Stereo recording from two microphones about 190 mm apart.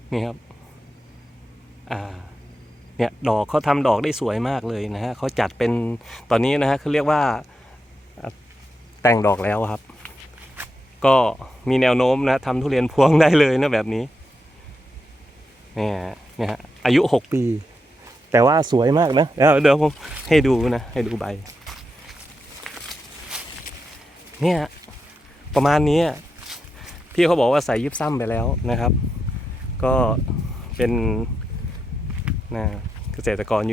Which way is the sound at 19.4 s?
5° right (ahead or behind).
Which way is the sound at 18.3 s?
20° right (ahead or behind).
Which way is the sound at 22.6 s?
Centre (ahead or behind).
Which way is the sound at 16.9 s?
Centre (ahead or behind).